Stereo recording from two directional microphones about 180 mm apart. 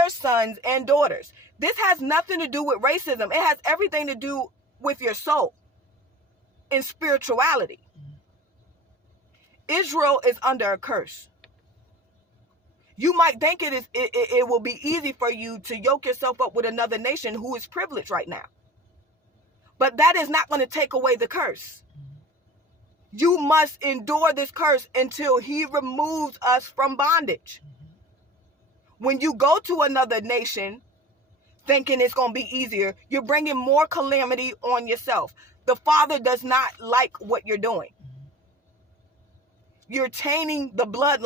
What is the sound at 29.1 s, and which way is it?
Speech, 15° right (ahead or behind).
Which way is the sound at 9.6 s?
15° right (ahead or behind).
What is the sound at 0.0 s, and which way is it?
Speech, 20° right (ahead or behind).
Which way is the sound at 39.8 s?
15° right (ahead or behind).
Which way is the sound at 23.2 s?
15° right (ahead or behind).